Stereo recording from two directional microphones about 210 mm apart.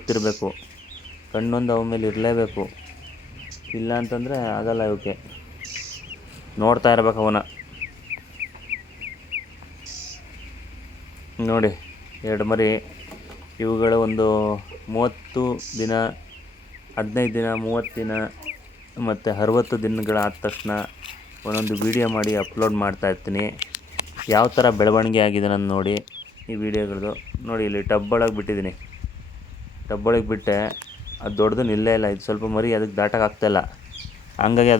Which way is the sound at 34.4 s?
35° left (ahead or behind).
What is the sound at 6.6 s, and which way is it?
Speech, 20° left (ahead or behind).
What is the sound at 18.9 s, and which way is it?
Speech, 15° left (ahead or behind).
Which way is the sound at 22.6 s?
10° left (ahead or behind).